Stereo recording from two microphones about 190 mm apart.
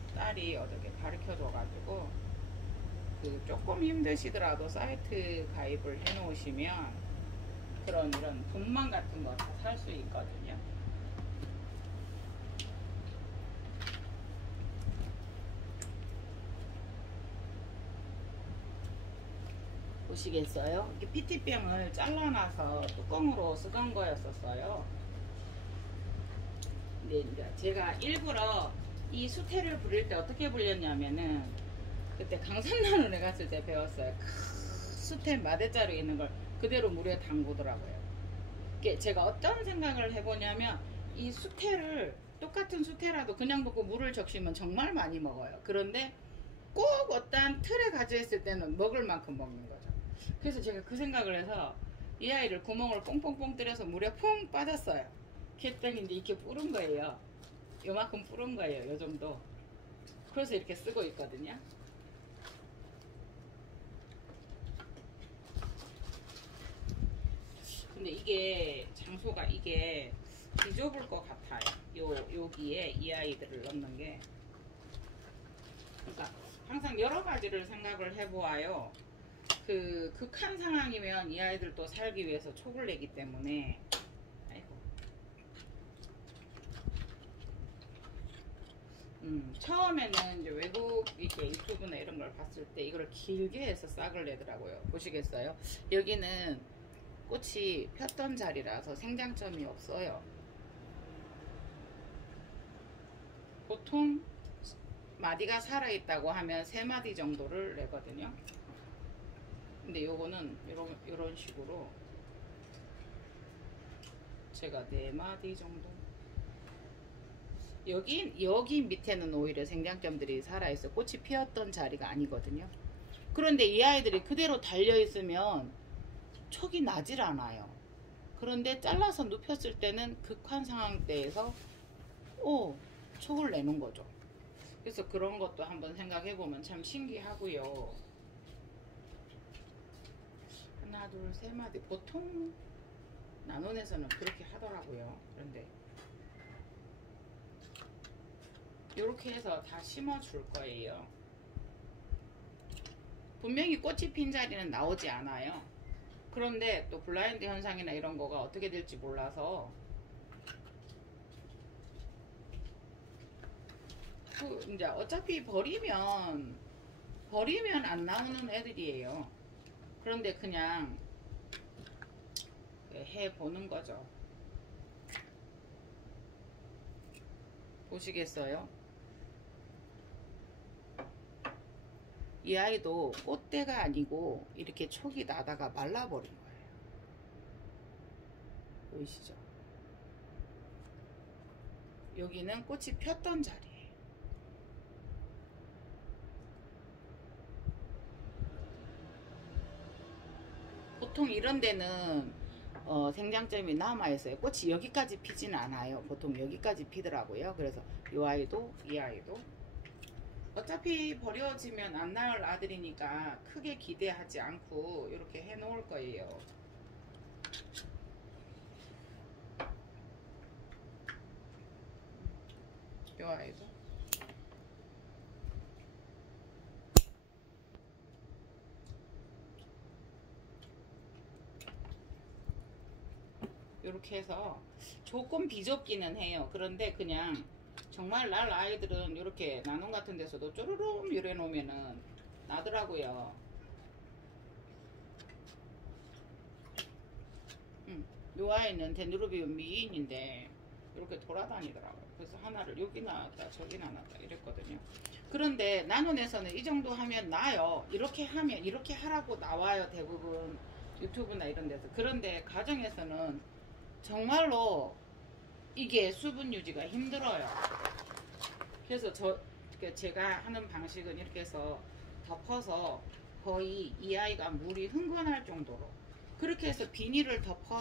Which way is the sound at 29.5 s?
40° right (ahead or behind).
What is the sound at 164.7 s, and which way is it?
Speech, 45° right (ahead or behind).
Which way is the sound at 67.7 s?
40° right (ahead or behind).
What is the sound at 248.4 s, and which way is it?
A woman's voice, 40° right (ahead or behind).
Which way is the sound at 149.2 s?
45° right (ahead or behind).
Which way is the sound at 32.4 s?
45° right (ahead or behind).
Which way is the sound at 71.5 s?
45° right (ahead or behind).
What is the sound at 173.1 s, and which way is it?
Speech, 45° right (ahead or behind).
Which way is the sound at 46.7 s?
45° right (ahead or behind).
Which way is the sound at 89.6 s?
40° right (ahead or behind).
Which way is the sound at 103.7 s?
40° right (ahead or behind).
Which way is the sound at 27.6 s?
40° right (ahead or behind).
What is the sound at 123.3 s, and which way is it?
A woman's voice, 40° right (ahead or behind).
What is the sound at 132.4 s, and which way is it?
A woman's voice, 35° right (ahead or behind).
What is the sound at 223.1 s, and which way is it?
Speech, 45° right (ahead or behind).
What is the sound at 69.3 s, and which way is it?
A woman's voice, 45° right (ahead or behind).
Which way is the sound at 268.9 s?
40° right (ahead or behind).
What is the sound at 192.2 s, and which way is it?
Speech, 45° right (ahead or behind).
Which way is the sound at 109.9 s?
45° right (ahead or behind).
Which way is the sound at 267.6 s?
20° right (ahead or behind).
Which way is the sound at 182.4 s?
45° right (ahead or behind).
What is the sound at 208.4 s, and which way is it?
Speech, 40° right (ahead or behind).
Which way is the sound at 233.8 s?
40° right (ahead or behind).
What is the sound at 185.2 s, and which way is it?
Speech, 45° right (ahead or behind).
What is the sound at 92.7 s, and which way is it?
A woman's voice, 45° right (ahead or behind).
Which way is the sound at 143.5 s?
45° right (ahead or behind).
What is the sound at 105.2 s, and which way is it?
A woman's voice, 45° right (ahead or behind).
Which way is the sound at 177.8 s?
45° right (ahead or behind).